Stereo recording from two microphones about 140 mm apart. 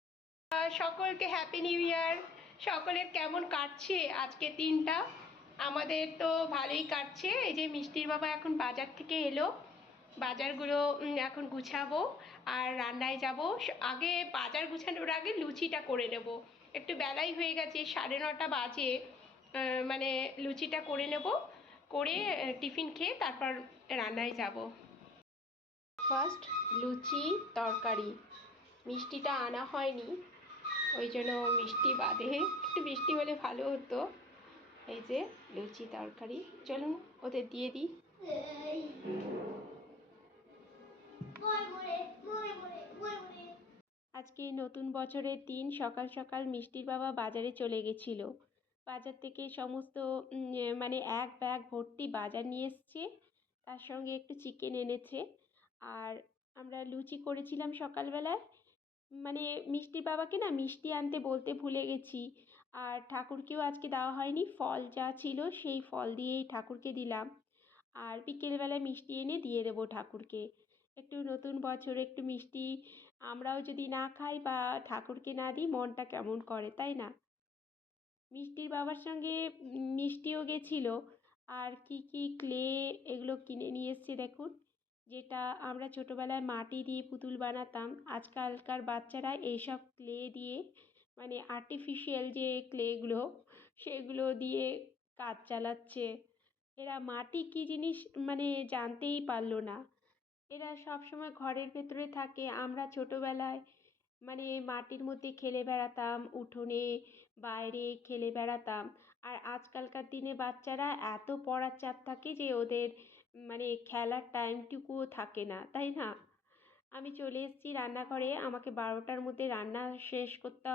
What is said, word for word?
সকলকে happy new year. সকলের কেমন কাটছে আজকে দিনটা? আমাদের তো ভালোই কাটছে। এই যে মিষ্টির বাবা এখন বাজার থেকে এলো, বাজারগুলো এখন গুছাবো আর রান্নায় যাব। আগে বাজার গুছানোর আগে লুচিটা করে নেব, একটু বেলাই হয়ে গেছে, সাড়ে নটা বাজে, মানে লুচিটা করে নেব, করে টিফিন খেয়ে তারপর রান্নায় যাব। ফার্স্ট লুচি তরকারি, মিষ্টিটা আনা হয়নি ওই জন্য মিষ্টি বাদে, একটু মিষ্টি হলে ভালো হতো। এই যে লুচি তরকারি, চলুন ওদের দিয়ে দিই। আজকে নতুন বছরের দিন, সকাল সকাল মিষ্টির বাবা বাজারে চলে গেছিলো। বাজার থেকে সমস্ত মানে এক ব্যাগ ভর্তি বাজার নিয়ে এসছে, তার সঙ্গে একটু চিকেন এনেছে। আর আমরা লুচি করেছিলাম সকালবেলায়, মানে মিষ্টির বাবাকে না মিষ্টি আনতে বলতে ভুলে গেছি, আর ঠাকুরকেও আজকে দেওয়া হয়নি। ফল যা ছিল সেই ফল দিয়েই ঠাকুরকে দিলাম, আর বিকেলবেলায় মিষ্টি এনে দিয়ে দেবো ঠাকুরকে। একটু নতুন বছর একটু মিষ্টি আমরাও যদি না খাই বা ঠাকুরকে না দিই মনটা কেমন করে, তাই না? মিষ্টির বাবার সঙ্গে মিষ্টিও গেছিলো, আর কি কি ক্লে এগুলো কিনে নিয়ে এসছে দেখুন, যেটা আমরা ছোটোবেলায় মাটি দিয়ে পুতুল বানাতাম। আজকালকার বাচ্চারা এইসব ক্লে দিয়ে, মানে আর্টিফিশিয়াল যে ক্লেগুলো সেগুলো দিয়ে কাজ চালাচ্ছে। এরা মাটি কী জিনিস মানে জানতেই পারলো না। এরা সব সময় ঘরের ভেতরে থাকে। আমরা ছোটোবেলায় মানে মাটির মধ্যে খেলে বেড়াতাম, উঠোনে বাইরে খেলে বেড়াতাম। আর আজকালকার দিনে বাচ্চারা এত পড়ার চাপ থাকে যে ওদের মানে খেলার টাইমটুকুও থাকে না, তাই না? আমি চলে এসেছি রান্নাঘরে, আমাকে বারোটার মধ্যে রান্না শেষ করতে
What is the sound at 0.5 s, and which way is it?
A woman's voice, 5° left (ahead or behind).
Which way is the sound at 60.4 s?
15° left (ahead or behind).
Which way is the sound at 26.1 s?
5° left (ahead or behind).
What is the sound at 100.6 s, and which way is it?
A woman's voice, 20° left (ahead or behind).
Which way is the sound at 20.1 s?
5° left (ahead or behind).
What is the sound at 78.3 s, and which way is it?
A woman's voice, 15° left (ahead or behind).